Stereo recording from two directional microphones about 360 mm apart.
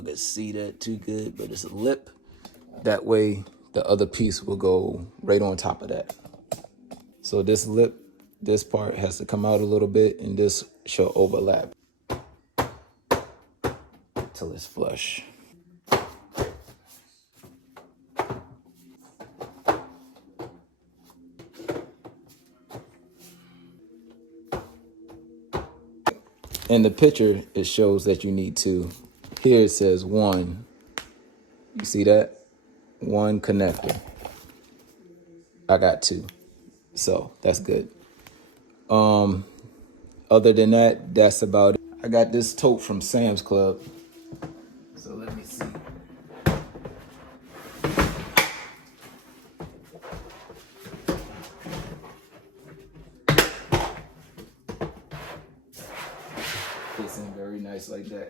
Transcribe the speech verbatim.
I can see that too good, but it's a lip. That way the other piece will go right on top of that. So this lip, this part has to come out a little bit and this shall overlap till it's flush. In the picture, it shows that you need two. Here it says one. You see that? One connector. I got two. So that's good. Um, other than that, that's about it. I got this tote from Sam's Club. So let me see. Fits in very nice like that.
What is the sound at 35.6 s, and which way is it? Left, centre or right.
Speech, centre.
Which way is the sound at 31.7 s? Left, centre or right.
Centre.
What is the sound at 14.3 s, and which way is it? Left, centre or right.
Speech, centre.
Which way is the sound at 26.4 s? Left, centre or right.
Centre.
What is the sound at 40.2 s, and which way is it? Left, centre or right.
Speech, centre.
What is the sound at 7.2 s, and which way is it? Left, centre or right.
Speech, centre.